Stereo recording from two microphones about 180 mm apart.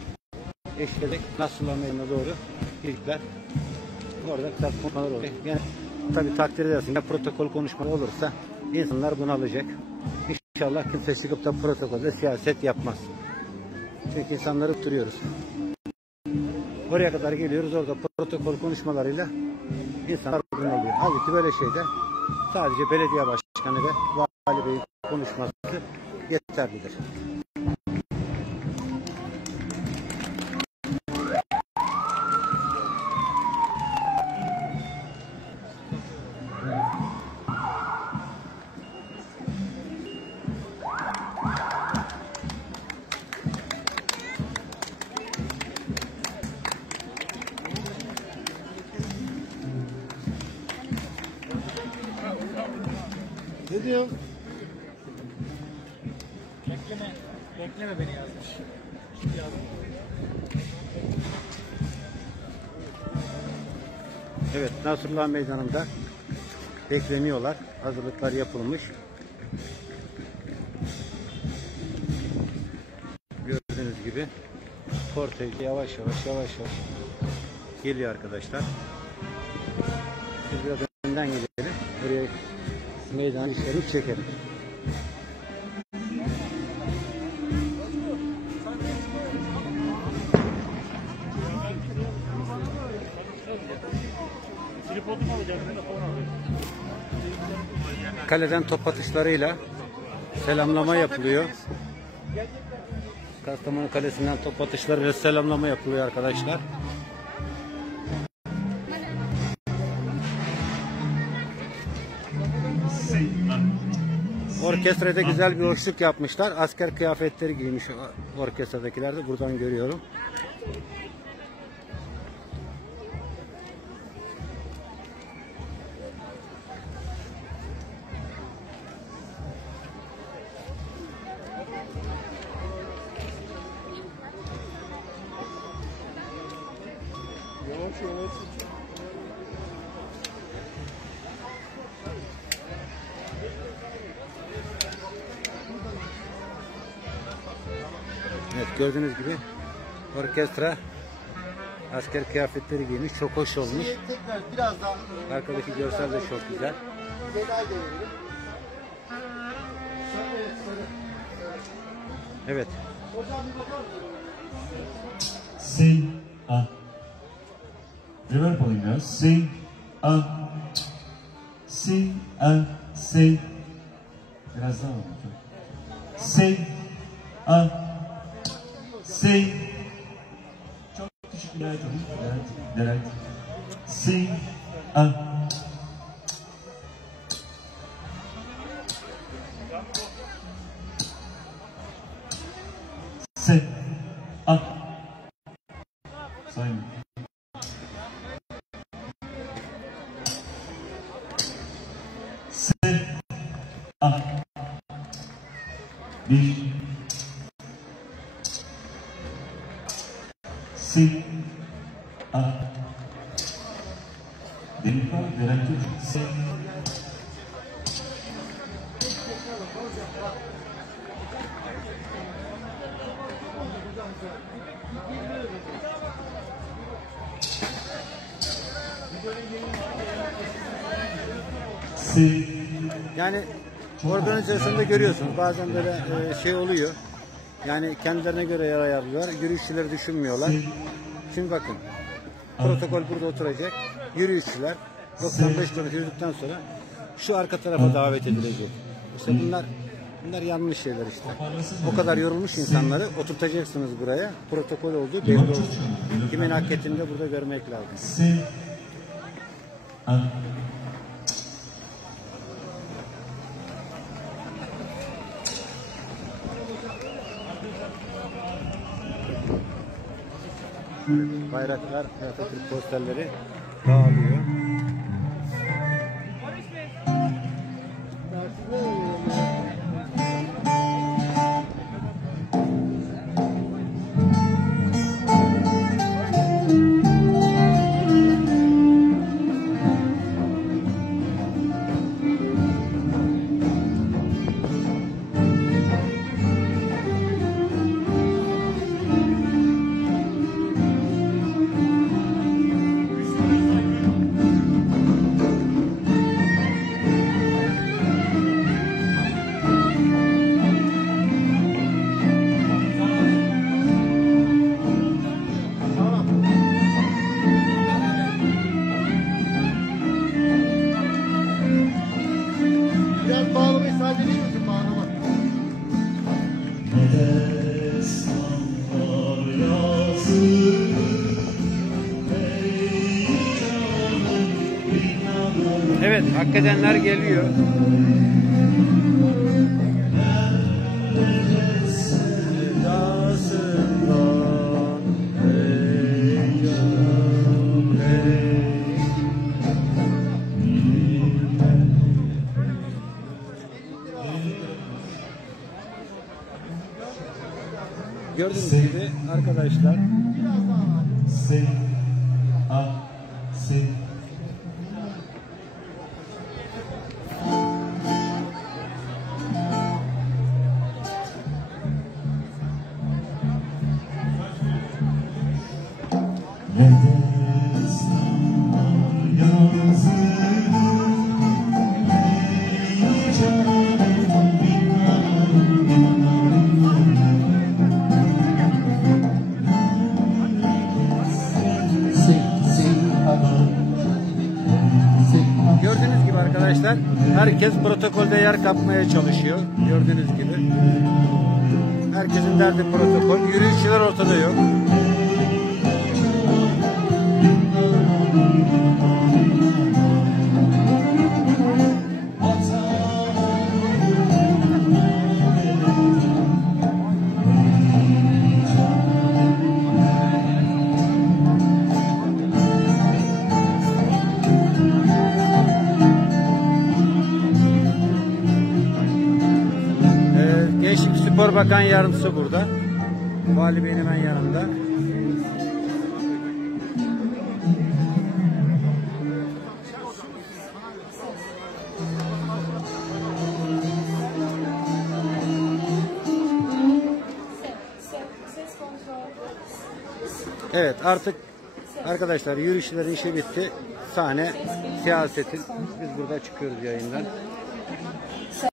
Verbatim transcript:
eşledik. Nasrullah Meydanı'na doğru ilkler. Orada kitap konuşmalar oluyor. Yine tabii takdir edersin. Ya protokol konuşma olursa insanlar bunu alacak. İnşallah kimse çıkıp da protokolde siyaset yapmaz. Çünkü insanları tutuyoruz. Oraya kadar geliyoruz. Orada protokol konuşmalarıyla insanlar bunu alıyor. Halbuki böyle şeyde sadece belediye başkanı ve vali beyin konuşması yeterlidir. Ne diyor? Bekleme, bekleme beni yazmış. Evet, Nasrullah Meydanı'nda bekleniyorlar. Hazırlıklar yapılmış. Gördüğünüz gibi kortej yavaş yavaş yavaş yavaş geliyor arkadaşlar. Biz biraz önden gidelim. Buraya meydan işlerini çekelim. Kaleden top atışlarıyla selamlama yapılıyor. Kastamonu Kalesi'nden top atışlarıyla selamlama yapılıyor arkadaşlar. Orkestrada güzel bir hoşluk yapmışlar. Asker kıyafetleri giymiş orkestradakiler de, buradan görüyorum. Yavaş yavaş. Evet, gördüğünüz gibi orkestra asker kıyafetleri giymiş, çok hoş olmuş. Arkadaki görsel de çok güzel. Evet. Sing a. Reverb alayım ya. Sing a. Sing a. Sing. Biraz daha alalım. Sing a. Sing. Çok küçük bir yer tabii. Evet. Sing a. Sing a. Sayın. Sing a. Bir. Sing a. Delik var, garanti. Sing. Yani organizasyonda görüyorsunuz bazen böyle e, şey oluyor. Yani kendilerine göre yer ayarlıyorlar. Yürüyüşçüleri düşünmüyorlar. Şimdi bakın. Protokol burada oturacak. Yürüyüşçüler doksan beş kilometre yürüdükten sonra şu arka tarafa davet edilecek. İşte bunlar bunlar yanlış şeyler işte. O kadar yorulmuş insanları oturtacaksınız buraya. Protokol olduğu belli olsun. Kimin hak ettiğini de burada görmek lazım. Bayraklar, Atatürk posterleri dağılıyor. Evet, hak edenler geliyor. Gördüğünüz gibi arkadaşlar Gördüğünüz gibi arkadaşlar herkes protokolde yer kapmaya çalışıyor. Gördüğünüz gibi herkesin derdi protokol. Yürüyüşçüler ortada yok. Gençlik Spor Bakan Yardımcısı burada. Vali Bey'in hemen yanında. Evet, artık arkadaşlar yürüyüşlerin işi bitti. Sahne siyasetin. Biz burada çıkıyoruz yayından.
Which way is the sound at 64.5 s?
10° right (ahead or behind).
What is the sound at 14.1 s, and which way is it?
Speech, 20° right (ahead or behind).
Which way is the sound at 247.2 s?
30° left (ahead or behind).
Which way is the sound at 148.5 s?
20° left (ahead or behind).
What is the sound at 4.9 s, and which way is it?
Speech, 10° right (ahead or behind).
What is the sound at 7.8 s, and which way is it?
Speech, 15° right (ahead or behind).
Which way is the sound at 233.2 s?
20° left (ahead or behind).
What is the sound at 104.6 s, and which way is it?
A man's voice, 30° left (ahead or behind).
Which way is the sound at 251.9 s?
20° left (ahead or behind).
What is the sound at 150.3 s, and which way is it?
Speech, 15° left (ahead or behind).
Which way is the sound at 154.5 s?
Centre (ahead or behind).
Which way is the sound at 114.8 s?
25° left (ahead or behind).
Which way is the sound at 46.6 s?
50° left (ahead or behind).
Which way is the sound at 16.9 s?
10° right (ahead or behind).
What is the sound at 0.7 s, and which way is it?
Speech, 15° right (ahead or behind).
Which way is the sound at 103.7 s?
10° left (ahead or behind).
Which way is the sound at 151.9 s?
10° left (ahead or behind).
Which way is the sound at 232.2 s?
30° left (ahead or behind).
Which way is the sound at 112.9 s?
Centre (ahead or behind).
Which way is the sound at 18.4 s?
20° right (ahead or behind).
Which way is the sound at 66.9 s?
15° right (ahead or behind).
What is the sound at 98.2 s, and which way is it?
A man's voice, 20° left (ahead or behind).